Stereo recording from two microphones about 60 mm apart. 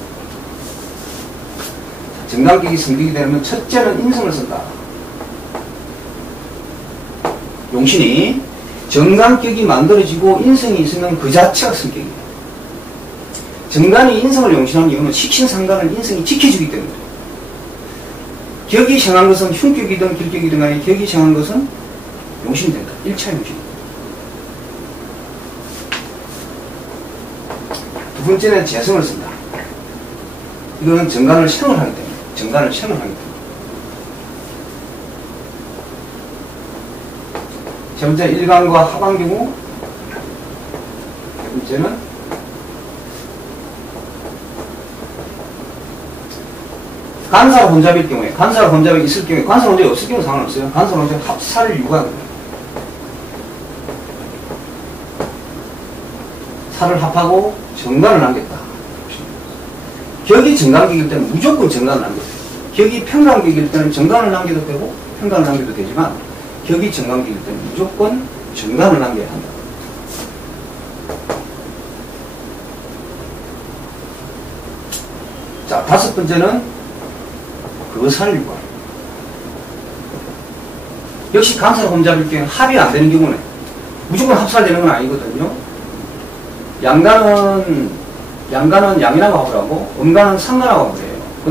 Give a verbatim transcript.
정당기기 성격이 되면 첫째는 인성을 쓴다. 용신이 정관격이 만들어지고 인성이 있으면 그 자체가 성격이에요. 정관이 인성을 용신하는 이유는 식신상관을 인성이 지켜주기 때문에. 격이 정한 것은 흉격이든 길격이든 간에 격이 정한 것은 용신이 된다. 일 차 용신. 두 번째는 재성을 쓴다. 이거는 정관을 생을 하기 때문에. 정관을 생을 하기 때문에. 세 번째 일간과 합한 경우, 세 번째는 간사로 혼잡일 경우에, 간사로 혼잡이 있을 경우에, 간사로 혼잡이 없을 경우는 상관없어요. 간사로 혼잡이 합사를 유구하거든요. 살을 합하고 정관을 남겼다. 격이 정관격일 때는 무조건 정관을 남겨도 돼요. 격이 평관격일 때는 정관을 남겨도 되고, 평관을 남겨도 되지만, 격이 정관격일 때는 무조건 정관을 남겨야 한다. 자, 다섯 번째는 거사를 유구하다. 역시 간사로 혼잡일 경우에 합이 안 되는 경우는 무조건 합살되는 건 아니거든요. 양간은, 양간은 양인하고 합을 하고, 음간은 상간하고 합을 해요.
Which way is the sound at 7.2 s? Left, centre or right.
Left.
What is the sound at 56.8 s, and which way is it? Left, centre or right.
A man's voice, left.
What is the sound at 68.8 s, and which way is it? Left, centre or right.
Speech, centre.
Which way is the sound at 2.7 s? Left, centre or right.
Left.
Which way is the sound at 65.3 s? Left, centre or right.
Left.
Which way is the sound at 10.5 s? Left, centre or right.
Left.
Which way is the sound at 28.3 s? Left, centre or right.
Left.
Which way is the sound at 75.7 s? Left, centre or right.
Left.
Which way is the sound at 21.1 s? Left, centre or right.
Centre.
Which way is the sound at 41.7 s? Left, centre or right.
Centre.